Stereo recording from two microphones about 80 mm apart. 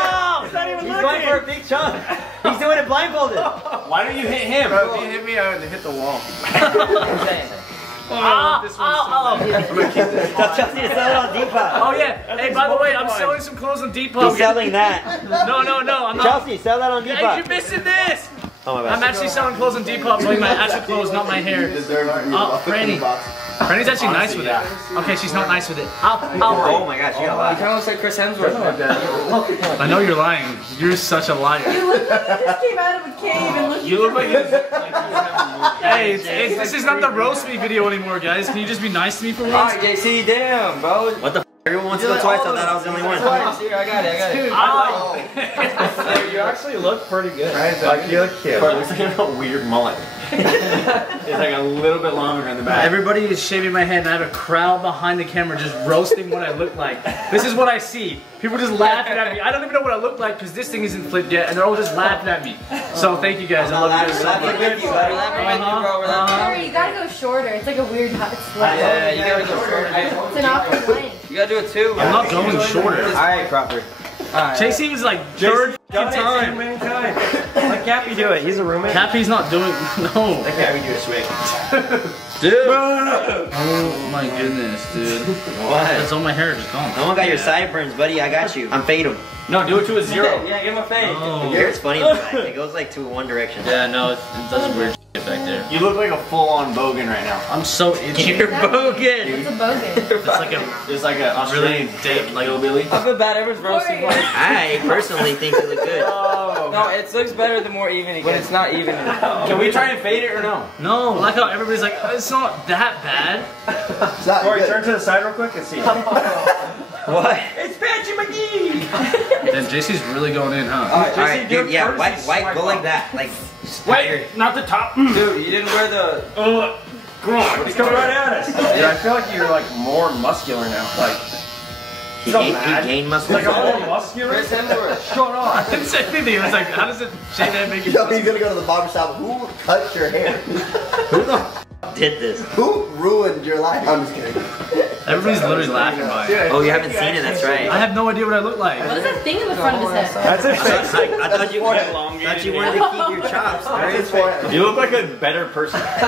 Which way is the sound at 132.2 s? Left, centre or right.
Centre.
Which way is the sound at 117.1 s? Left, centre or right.
Centre.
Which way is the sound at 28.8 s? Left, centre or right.
Centre.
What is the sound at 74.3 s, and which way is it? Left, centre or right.
Speech, centre.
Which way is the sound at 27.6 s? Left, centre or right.
Left.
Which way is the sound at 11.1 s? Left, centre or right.
Right.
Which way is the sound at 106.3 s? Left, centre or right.
Left.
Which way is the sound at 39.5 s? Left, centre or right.
Left.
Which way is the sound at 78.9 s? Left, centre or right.
Centre.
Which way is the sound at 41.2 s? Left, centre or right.
Centre.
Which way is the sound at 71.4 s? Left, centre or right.
Centre.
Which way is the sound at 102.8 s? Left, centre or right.
Left.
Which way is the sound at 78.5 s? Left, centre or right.
Right.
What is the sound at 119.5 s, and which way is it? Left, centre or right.
A man's voice, centre.